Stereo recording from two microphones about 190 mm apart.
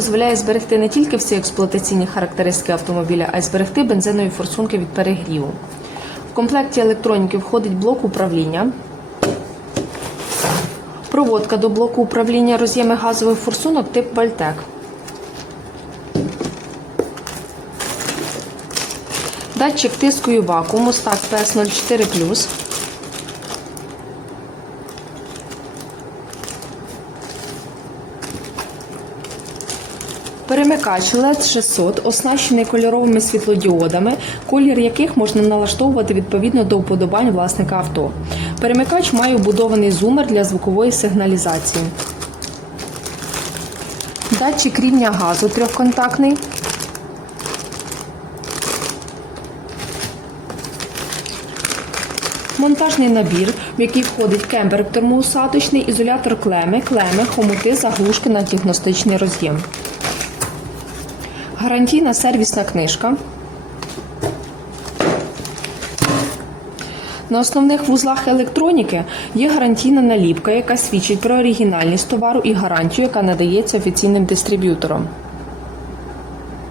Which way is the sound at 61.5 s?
35° right (ahead or behind).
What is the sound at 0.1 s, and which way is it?
A woman's voice, 10° right (ahead or behind).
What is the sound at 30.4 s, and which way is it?
Speech, 10° right (ahead or behind).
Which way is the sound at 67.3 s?
25° right (ahead or behind).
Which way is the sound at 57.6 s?
35° right (ahead or behind).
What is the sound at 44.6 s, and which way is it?
Speech, 20° right (ahead or behind).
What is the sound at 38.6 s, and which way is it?
Speech, 30° right (ahead or behind).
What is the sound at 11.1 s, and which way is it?
A woman's voice, 10° right (ahead or behind).